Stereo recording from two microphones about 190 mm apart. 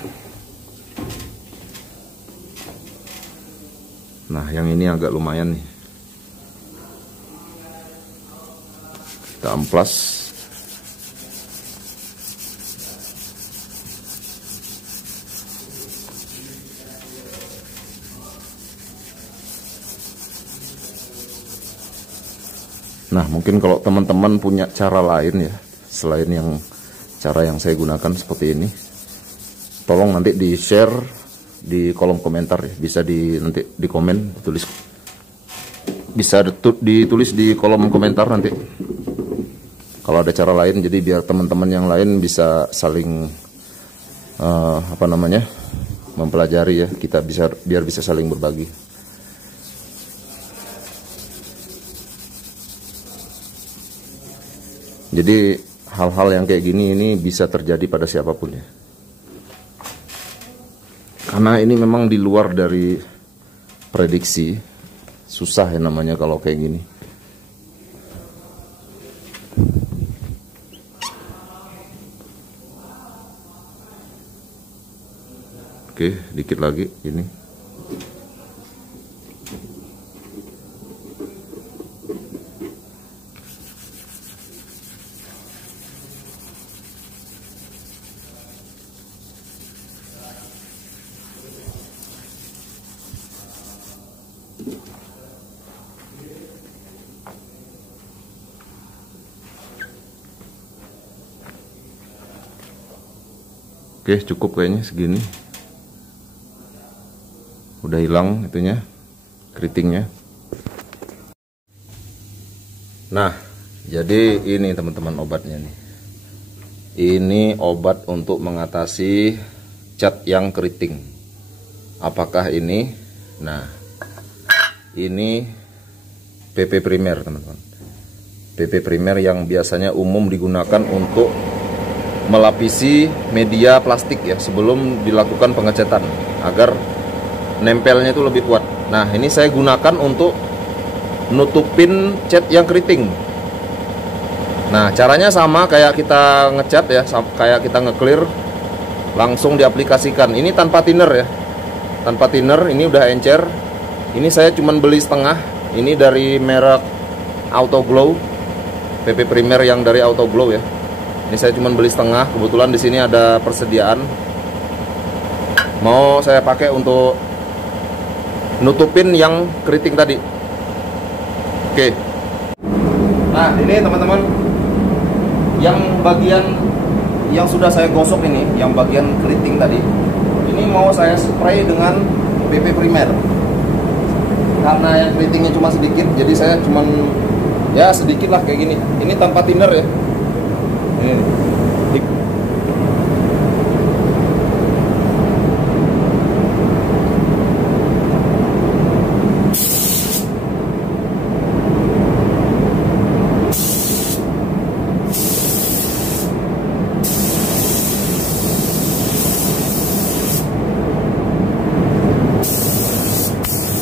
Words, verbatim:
Nah, yang ini agak lumayan nih. Kita amplas. Nah, mungkin kalau teman-teman punya cara lain ya, selain yang cara yang saya gunakan seperti ini, tolong nanti di share di kolom komentar ya. Bisa di nanti di komen, ditulis, bisa ditulis di kolom komentar nanti kalau ada cara lain. Jadi biar teman-teman yang lain bisa saling uh, apa namanya mempelajari ya, kita bisa biar bisa saling berbagi. Jadi hal-hal yang kayak gini ini bisa terjadi pada siapapun ya. Karena ini memang di luar dari prediksi. Susah ya namanya kalau kayak gini. Oke, dikit lagi ini. Oke, cukup kayaknya segini. Udah hilang itunya, keritingnya. Nah, jadi ini teman-teman obatnya nih. Ini obat untuk mengatasi cat yang keriting. Apakah ini? Nah, ini P P primer teman-teman. P P primer yang biasanya umum digunakan untuk melapisi media plastik ya sebelum dilakukan pengecatan agar nempelnya itu lebih kuat. Nah, ini saya gunakan untuk nutupin cat yang keriting. Nah, caranya sama kayak kita ngecat ya, kayak kita nge-clear, langsung diaplikasikan. Ini tanpa thinner ya, tanpa thinner. Ini udah encer. Ini saya cuman beli setengah. Ini dari merek Auto Glow, P P primer yang dari Auto Glow ya. Ini saya cuma beli setengah, kebetulan di sini ada persediaan. Mau saya pakai untuk nutupin yang keriting tadi. Oke. Nah, ini teman-teman, yang bagian yang sudah saya gosok ini, yang bagian keriting tadi, ini mau saya spray dengan P P primer. Karena yang keritingnya cuma sedikit, jadi saya cuma ya sedikit lah kayak gini. Ini tanpa thinner ya. Ini.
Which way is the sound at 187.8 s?
25° right (ahead or behind).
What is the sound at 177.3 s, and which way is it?
Speech, 10° right (ahead or behind).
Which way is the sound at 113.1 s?
Centre (ahead or behind).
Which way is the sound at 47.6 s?
15° right (ahead or behind).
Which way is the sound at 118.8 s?
5° right (ahead or behind).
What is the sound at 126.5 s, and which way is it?
Speech, 10° right (ahead or behind).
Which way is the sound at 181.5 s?
15° right (ahead or behind).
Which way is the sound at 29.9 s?
15° right (ahead or behind).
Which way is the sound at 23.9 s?
10° right (ahead or behind).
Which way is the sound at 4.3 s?
10° right (ahead or behind).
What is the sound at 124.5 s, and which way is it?
Fowl, 10° right (ahead or behind).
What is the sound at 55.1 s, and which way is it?
Speech, 20° right (ahead or behind).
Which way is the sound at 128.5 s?
15° right (ahead or behind).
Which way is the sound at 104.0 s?
5° right (ahead or behind).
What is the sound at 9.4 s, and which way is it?
Speech, centre (ahead or behind).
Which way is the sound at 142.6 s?
5° right (ahead or behind).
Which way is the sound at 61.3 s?
5° right (ahead or behind).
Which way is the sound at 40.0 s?
20° right (ahead or behind).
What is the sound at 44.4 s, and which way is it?
Speech, 15° right (ahead or behind).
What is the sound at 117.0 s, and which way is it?
Speech, 5° right (ahead or behind).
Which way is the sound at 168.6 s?
10° right (ahead or behind).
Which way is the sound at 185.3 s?
20° right (ahead or behind).